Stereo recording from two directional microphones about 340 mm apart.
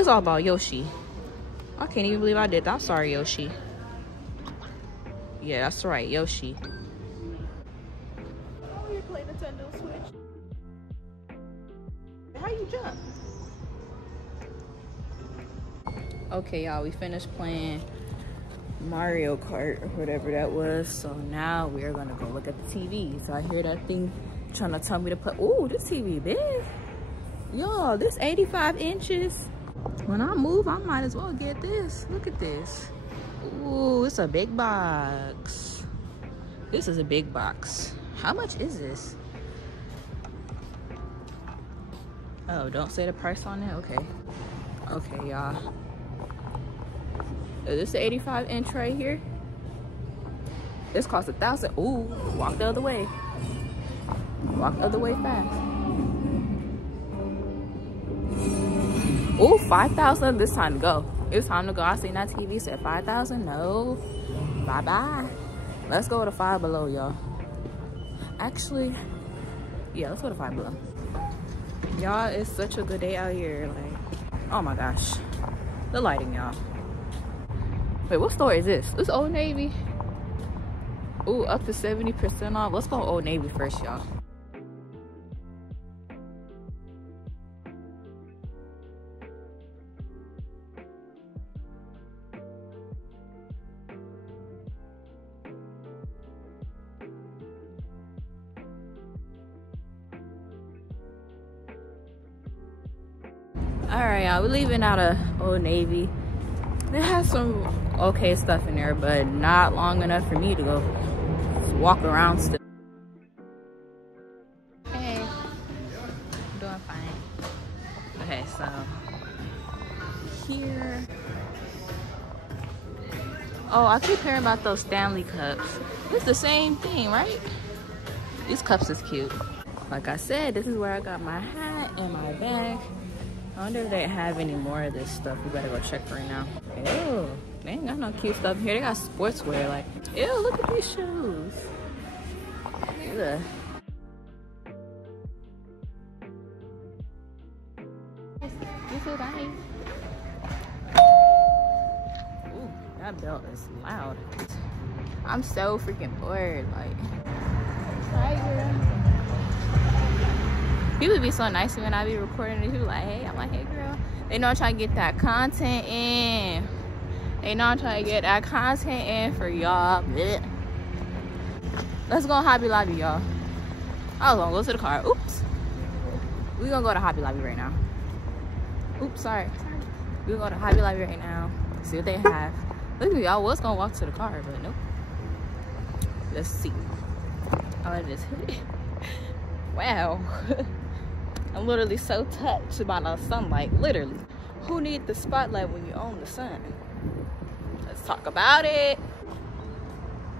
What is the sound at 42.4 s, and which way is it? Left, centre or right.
A woman's voice, centre.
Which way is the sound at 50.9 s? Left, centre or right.
Centre.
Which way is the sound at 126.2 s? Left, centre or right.
Centre.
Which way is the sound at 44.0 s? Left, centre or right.
Centre.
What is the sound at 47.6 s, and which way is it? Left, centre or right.
Speech, centre.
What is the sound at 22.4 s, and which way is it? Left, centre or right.
A woman's voice, centre.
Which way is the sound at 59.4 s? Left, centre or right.
Centre.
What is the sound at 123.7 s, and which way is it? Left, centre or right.
A woman's voice, centre.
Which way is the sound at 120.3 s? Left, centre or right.
Centre.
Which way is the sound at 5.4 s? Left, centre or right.
Centre.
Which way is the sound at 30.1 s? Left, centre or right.
Centre.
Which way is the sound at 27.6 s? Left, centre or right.
Centre.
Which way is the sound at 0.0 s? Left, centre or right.
Centre.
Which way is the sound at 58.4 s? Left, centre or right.
Left.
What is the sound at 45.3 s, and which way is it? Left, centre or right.
Speech, centre.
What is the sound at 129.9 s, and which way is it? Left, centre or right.
A woman's voice, centre.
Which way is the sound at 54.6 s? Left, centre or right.
Centre.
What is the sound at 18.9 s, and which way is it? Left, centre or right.
Speech, centre.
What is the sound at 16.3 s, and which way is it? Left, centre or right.
Speech, centre.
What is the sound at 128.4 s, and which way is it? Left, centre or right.
Speech, centre.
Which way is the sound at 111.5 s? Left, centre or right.
Centre.